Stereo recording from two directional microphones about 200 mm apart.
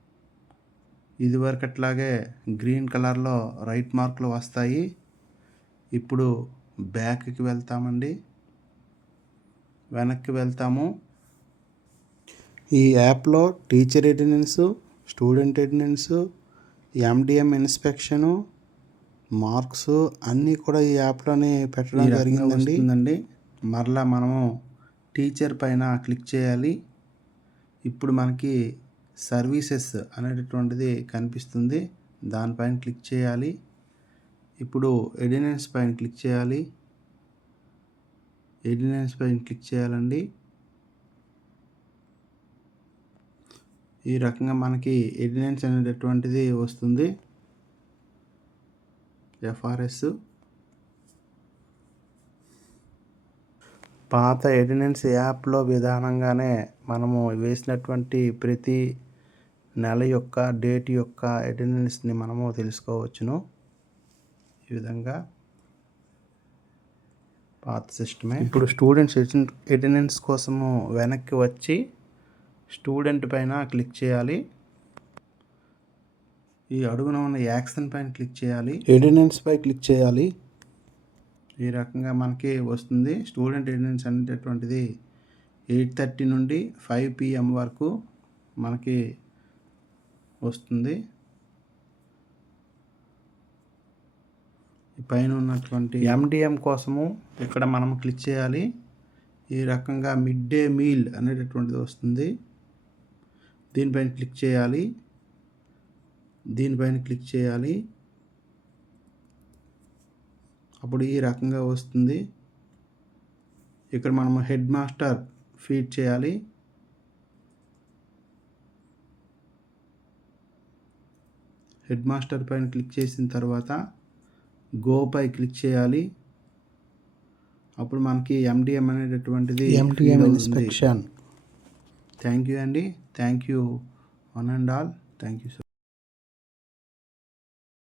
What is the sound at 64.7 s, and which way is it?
Speech, 5° right (ahead or behind).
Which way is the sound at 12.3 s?
20° right (ahead or behind).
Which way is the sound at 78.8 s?
25° right (ahead or behind).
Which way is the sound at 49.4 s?
5° right (ahead or behind).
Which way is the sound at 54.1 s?
15° right (ahead or behind).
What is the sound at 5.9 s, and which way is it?
Speech, centre (ahead or behind).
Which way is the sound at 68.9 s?
25° right (ahead or behind).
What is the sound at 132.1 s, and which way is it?
Speech, 5° right (ahead or behind).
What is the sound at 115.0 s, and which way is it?
Speech, 5° right (ahead or behind).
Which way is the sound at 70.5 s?
10° right (ahead or behind).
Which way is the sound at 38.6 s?
Centre (ahead or behind).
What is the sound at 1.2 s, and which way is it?
Speech, 5° right (ahead or behind).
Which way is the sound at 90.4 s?
5° right (ahead or behind).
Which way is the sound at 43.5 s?
Centre (ahead or behind).